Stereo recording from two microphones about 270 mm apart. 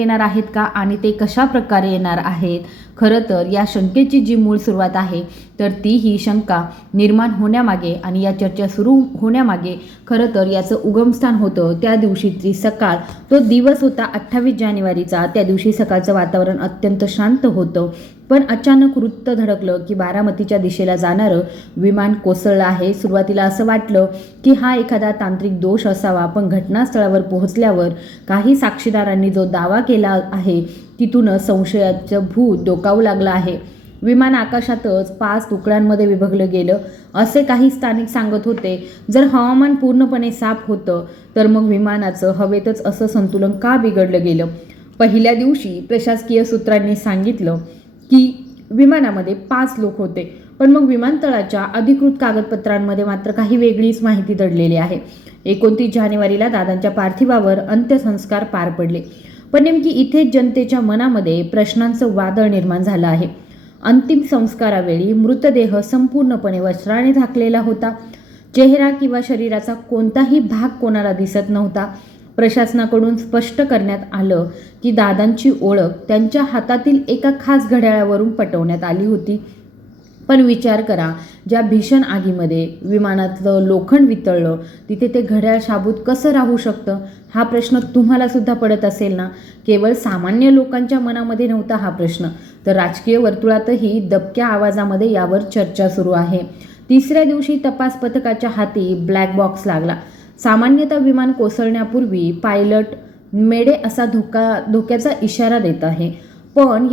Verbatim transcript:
येणार आहेत का आणि ते कशा प्रकारे येणार आहेत. खरं तर या शंकेची जी मूळ सुरुवात आहे तर ती ही शंका निर्माण होण्यामागे आणि या चर्चा सुरू होण्यामागे खरं तर याचं उगमस्थान होतं त्या दिवशीची सकाळ. तो दिवस होता अठ्ठावीस जानेवारीचा. त्या दिवशी सकाळचं वातावरण अत्यंत शांत होतं, पण अचानक वृत्त धडकलं की बारामतीच्या दिशेला जाणारं विमान कोसळलं आहे. सुरुवातीला असं वाटलं की हा एखादा तांत्रिक दोष असावा, पण घटनास्थळावर पोहोचल्यावर काही साक्षीदारांनी जो दावा केला आहे तिथून संशयाचं भूत डोकावू लागलं आहे. विमान आकाशातच पाच तुकड्यांमध्ये विभागलं गेलं असे काही स्थानिक सांगत होते. जर हवामान पूर्णपणे साफ होतं तर मग विमानाचं हवेतच असं संतुलन का बिघडलं गेलं. पहिल्या दिवशी प्रशासकीय सूत्रांनी सांगितलं की विमानामध्ये पाच लोक होते, पण मग विमानतळाच्या अधिकृत कागदपत्रांमध्ये मात्र काही वेगळीच माहिती दडलेली आहे. एकोणतीस जानेवारीला दादांच्या पार्थिवावर अंत्यसंस्कार पार पडले, पण नेमकी इथेच जनतेच्या मनामध्ये प्रश्नांचं वादळ निर्माण झालं आहे. अंतिम संस्कारावेळी मृतदेह संपूर्णपणे वस्त्राने झाकलेला होता. चेहरा किंवा शरीराचा कोणताही भाग कोणाला दिसत नव्हता. प्रशासनाकडून स्पष्ट करण्यात आलं की दादांची ओळख त्यांच्या हातातील एका खास घड्याळावरून पटवण्यात आली होती. पण विचार करा, ज्या भीषण आगीमध्ये विमानातलं लोखंड वितळलं तिथे ते घड्याळ शाबूत कसं राहू शकतं हा प्रश्न तुम्हाला सुद्धा पडत असेल ना. केवळ सामान्य लोकांच्या मनामध्ये नव्हता हा प्रश्न, तर राजकीय वर्तुळातही दबक्या आवाजामध्ये यावर चर्चा सुरू आहे. तिसऱ्या दिवशी तपास पथकाच्या हाती ब्लॅक बॉक्स लागला. सामान्यतः विमान कोसळण्यापूर्वी पायलट मेडे असा धोका धोक्याचा इशारा देत आहे, पण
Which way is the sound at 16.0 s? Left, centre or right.
Centre.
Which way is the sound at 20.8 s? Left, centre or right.
Centre.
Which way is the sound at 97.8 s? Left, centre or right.
Centre.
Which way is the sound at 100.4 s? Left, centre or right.
Centre.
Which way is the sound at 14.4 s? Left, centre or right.
Right.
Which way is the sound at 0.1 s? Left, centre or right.
Centre.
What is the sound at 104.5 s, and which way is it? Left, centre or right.
A woman's voice, centre.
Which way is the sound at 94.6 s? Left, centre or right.
Centre.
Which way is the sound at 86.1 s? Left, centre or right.
Centre.